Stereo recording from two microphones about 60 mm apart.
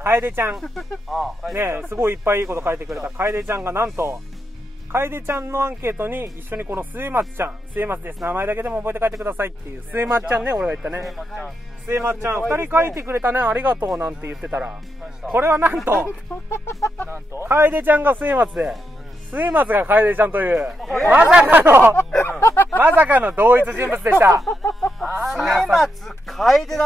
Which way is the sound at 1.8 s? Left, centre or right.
Right.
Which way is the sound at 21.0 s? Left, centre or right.
Centre.